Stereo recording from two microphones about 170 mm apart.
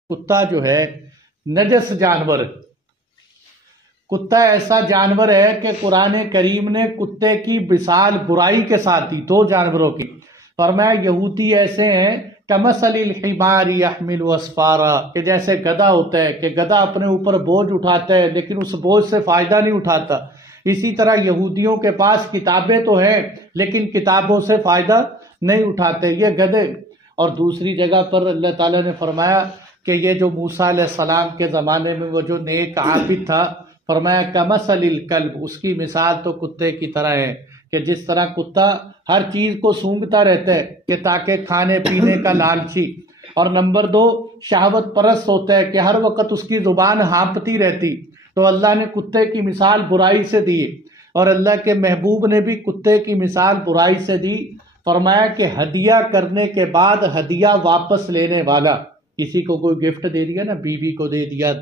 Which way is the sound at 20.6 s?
20° right (ahead or behind).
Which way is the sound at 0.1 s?
15° right (ahead or behind).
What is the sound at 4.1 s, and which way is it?
Speech, 20° right (ahead or behind).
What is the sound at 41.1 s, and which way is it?
A man's voice, 20° right (ahead or behind).